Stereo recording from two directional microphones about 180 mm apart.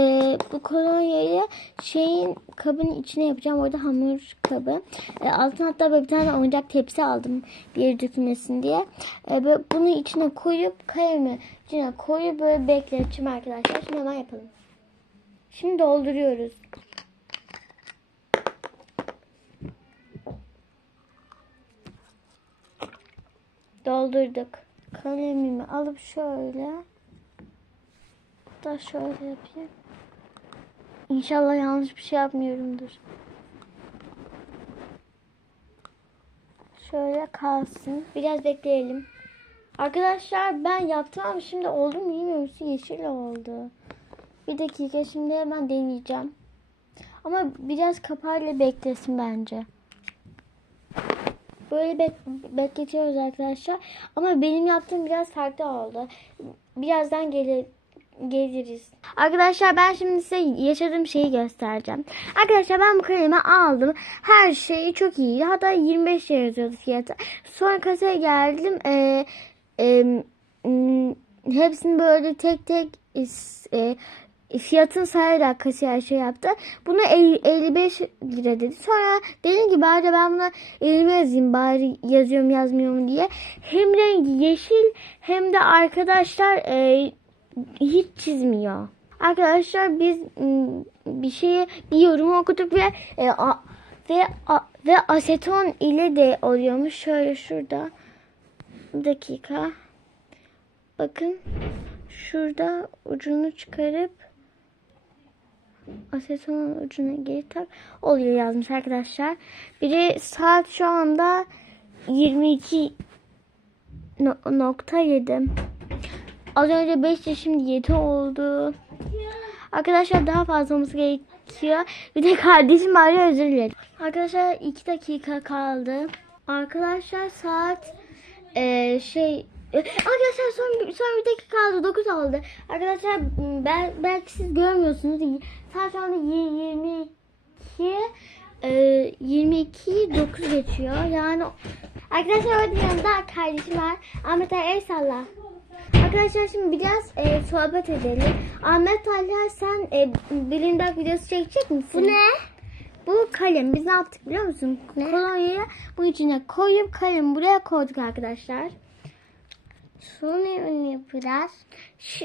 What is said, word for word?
Ee, bu kolonyayı şeyin kabın içine yapacağım. Orada hamur kabı. Ee, altına hatta böyle bir tane oyuncak tepsi aldım. Bir yere dökülmesin diye. Ee, böyle bunu içine koyup kalemi içine koyup böyle bekleteceğim arkadaşlar. Şimdi hemen yapalım. Şimdi dolduruyoruz. Doldurduk. Kalemimi alıp şöyle da şöyle yapayım. İnşallah yanlış bir şey yapmıyorumdur. Şöyle kalsın. Biraz bekleyelim. Arkadaşlar ben yaptım ama şimdi oldu mu bilmiyorum. Yeşil oldu. Bir dakika, şimdi hemen deneyeceğim. Ama biraz kapağıyla beklesin bence. Böyle bek bekletiyoruz arkadaşlar. Ama benim yaptığım biraz farklı oldu. Birazdan gelir geliriz. Arkadaşlar ben şimdi size yaşadığım şeyi göstereceğim. Arkadaşlar ben bu kalemi aldım. Her şey çok iyi. Hatta yirmi beş lira yazıyordu fiyatı. Sonra kasaya geldim. Ee, e, e, hepsini böyle tek tek e, fiyatını sayarak kasiyer şey yaptı. Bunu elli beş lira dedi. Sonra dedim ki bari ben buna elime yazayım. Bari yazıyorum yazmıyorum diye. Hem rengi yeşil hem de arkadaşlar e, hiç çizmiyor. Arkadaşlar biz bir şeyi bir yorumu okuduk ve e, a, ve a, ve aseton ile de oluyormuş. Şöyle şurada. Bir dakika. Bakın. Şurada ucunu çıkarıp aseton ucuna geri tak oluyor yazmış arkadaşlar. Biri saat şu anda yirmi iki nokta yedi. Az önce beşti, şimdi yedi oldu. Arkadaşlar daha fazla olması gerekiyor. Bir de kardeşim arıyor, özür dilerim. Arkadaşlar iki dakika kaldı. Arkadaşlar saat e, şey e, arkadaşlar son, son bir dakika kaldı. dokuz oldu. Arkadaşlar ben, belki siz görmüyorsunuz. Saat şu anda yirmi iki e, yirmi iki dokuz geçiyor. Yani arkadaşlar orada yanında kardeşim var. Ahmet Ali, el salla. Arkadaşlar şimdi biraz e, sohbet edelim. Ahmet Ali, sen e, bilindak videosu çekecek misin? Bu ne? Bu kalem. Biz ne yaptık biliyor musun? Ne? Kolonyayı bunun içine koyup kalemi buraya koyduk arkadaşlar. Sonra ne yapacağız?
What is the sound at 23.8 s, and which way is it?
Speech, 5° left (ahead or behind).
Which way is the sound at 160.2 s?
55° left (ahead or behind).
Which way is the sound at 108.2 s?
10° right (ahead or behind).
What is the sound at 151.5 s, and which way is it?
Speech, 50° left (ahead or behind).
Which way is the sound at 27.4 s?
20° right (ahead or behind).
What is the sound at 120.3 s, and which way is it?
Speech, centre (ahead or behind).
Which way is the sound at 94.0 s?
Centre (ahead or behind).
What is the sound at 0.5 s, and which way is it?
Speech, 25° left (ahead or behind).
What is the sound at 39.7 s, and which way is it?
Child singing, 5° left (ahead or behind).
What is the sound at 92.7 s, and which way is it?
A woman's voice, 10° right (ahead or behind).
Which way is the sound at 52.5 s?
20° left (ahead or behind).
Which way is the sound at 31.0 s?
5° right (ahead or behind).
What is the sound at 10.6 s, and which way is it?
Speech, 35° left (ahead or behind).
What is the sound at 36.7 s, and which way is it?
Speech, 10° right (ahead or behind).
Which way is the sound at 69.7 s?
20° right (ahead or behind).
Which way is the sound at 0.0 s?
25° left (ahead or behind).